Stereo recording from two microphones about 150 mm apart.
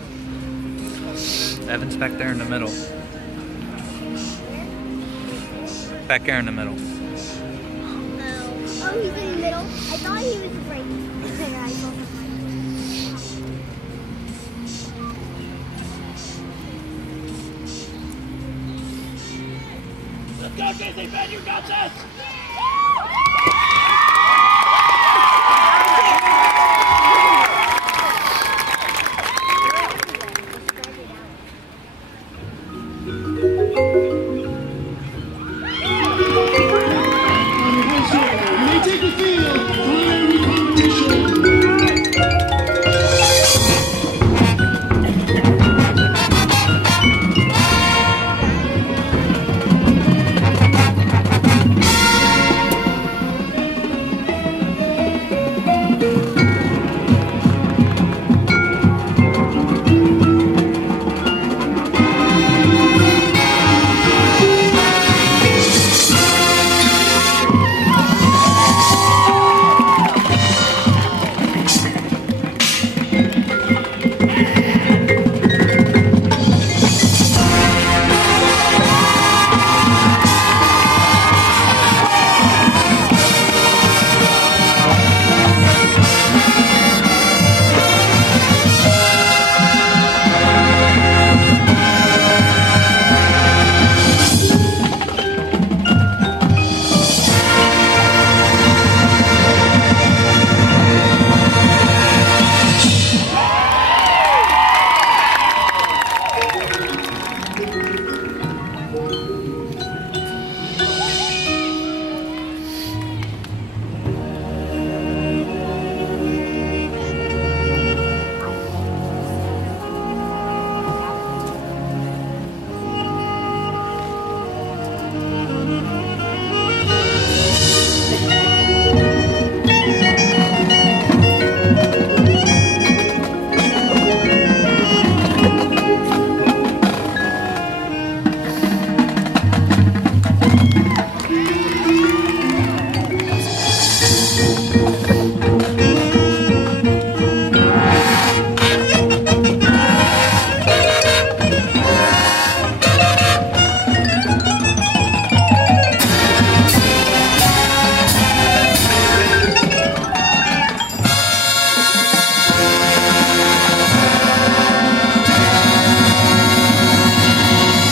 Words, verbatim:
Evan's back there in the middle. Back there in the middle. Oh, oh he's in the middle. I thought he was right there. I saw him. Let's go, J C. Ben, you got this!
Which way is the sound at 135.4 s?
15° left (ahead or behind).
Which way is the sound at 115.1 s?
35° left (ahead or behind).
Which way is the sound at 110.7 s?
25° left (ahead or behind).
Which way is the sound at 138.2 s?
20° left (ahead or behind).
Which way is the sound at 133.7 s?
25° left (ahead or behind).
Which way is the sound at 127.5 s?
20° left (ahead or behind).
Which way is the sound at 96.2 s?
35° left (ahead or behind).